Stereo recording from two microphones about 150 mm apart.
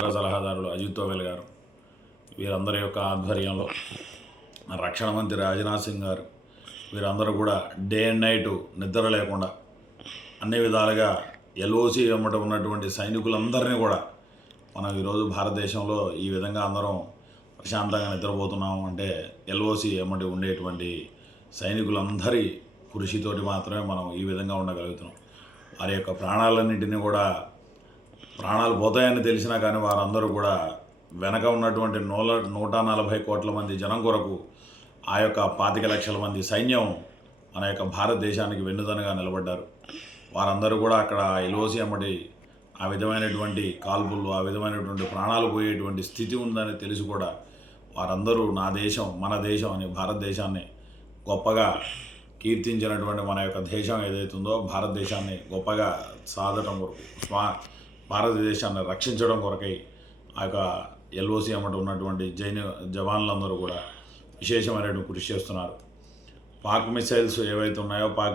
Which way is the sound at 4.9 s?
10° left (ahead or behind).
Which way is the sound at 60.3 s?
15° left (ahead or behind).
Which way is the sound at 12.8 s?
15° left (ahead or behind).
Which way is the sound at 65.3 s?
15° left (ahead or behind).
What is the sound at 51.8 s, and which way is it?
A man's voice, 5° left (ahead or behind).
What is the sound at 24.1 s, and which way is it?
A man's voice, 15° left (ahead or behind).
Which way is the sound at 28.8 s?
15° left (ahead or behind).